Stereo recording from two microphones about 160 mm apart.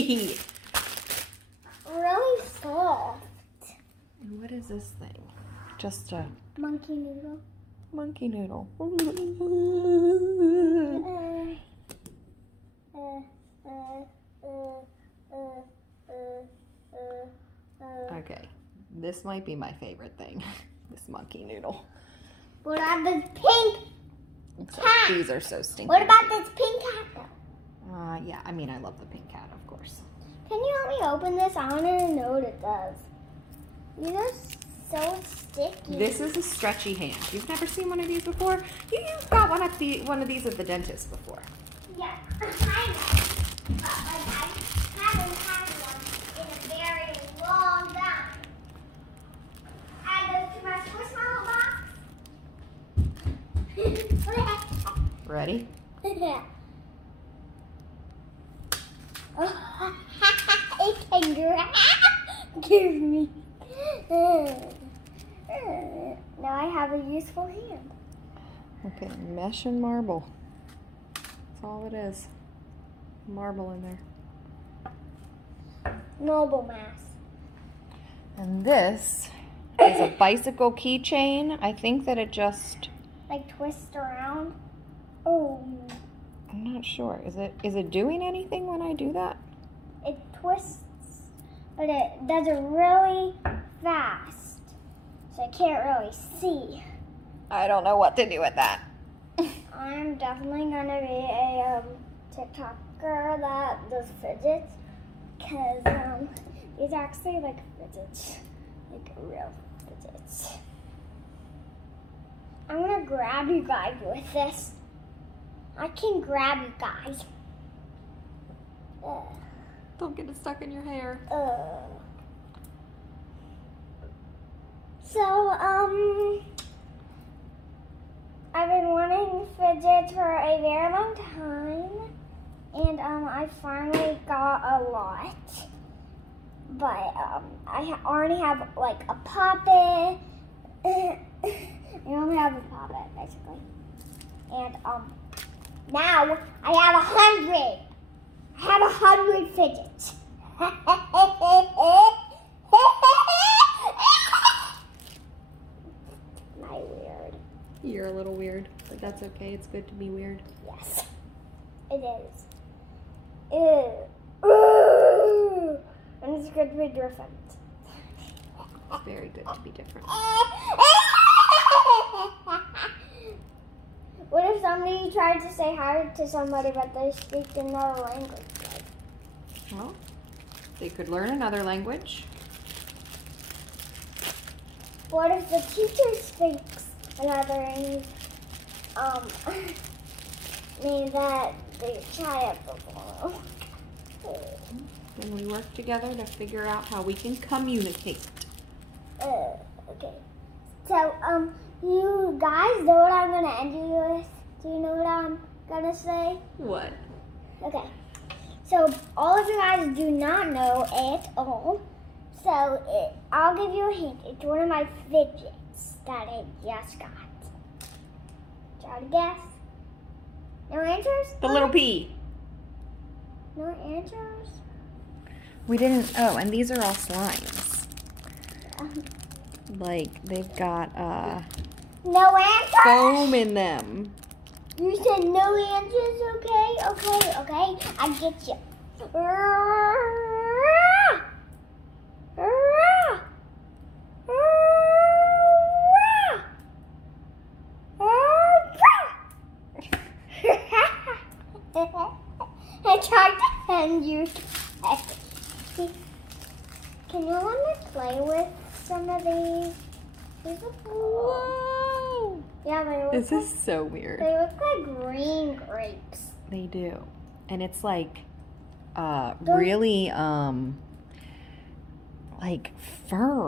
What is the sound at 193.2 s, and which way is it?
A child's voice, 15° right (ahead or behind).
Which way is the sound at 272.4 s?
Centre (ahead or behind).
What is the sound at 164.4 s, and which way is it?
Wail, 15° right (ahead or behind).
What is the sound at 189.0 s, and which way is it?
A child's voice, 10° right (ahead or behind).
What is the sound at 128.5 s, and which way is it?
Child singing, 15° right (ahead or behind).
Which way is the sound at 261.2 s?
10° left (ahead or behind).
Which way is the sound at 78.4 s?
20° left (ahead or behind).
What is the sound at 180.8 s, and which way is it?
Speech, 35° right (ahead or behind).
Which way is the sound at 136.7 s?
15° right (ahead or behind).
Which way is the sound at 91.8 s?
5° right (ahead or behind).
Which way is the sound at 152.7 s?
15° right (ahead or behind).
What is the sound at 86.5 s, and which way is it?
A woman's voice, 5° right (ahead or behind).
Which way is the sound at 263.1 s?
10° left (ahead or behind).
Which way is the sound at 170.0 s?
10° right (ahead or behind).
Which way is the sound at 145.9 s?
15° right (ahead or behind).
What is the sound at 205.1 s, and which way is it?
Child singing, 10° right (ahead or behind).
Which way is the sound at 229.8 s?
Centre (ahead or behind).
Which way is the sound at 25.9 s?
10° right (ahead or behind).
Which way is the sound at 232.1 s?
15° right (ahead or behind).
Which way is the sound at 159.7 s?
40° right (ahead or behind).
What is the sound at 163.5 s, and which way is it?
A child's voice, 15° right (ahead or behind).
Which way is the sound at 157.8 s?
40° right (ahead or behind).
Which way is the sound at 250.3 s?
Centre (ahead or behind).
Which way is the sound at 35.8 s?
15° right (ahead or behind).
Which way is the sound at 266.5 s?
10° left (ahead or behind).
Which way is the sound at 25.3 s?
25° right (ahead or behind).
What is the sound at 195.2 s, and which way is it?
Speech, 35° right (ahead or behind).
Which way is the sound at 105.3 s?
15° right (ahead or behind).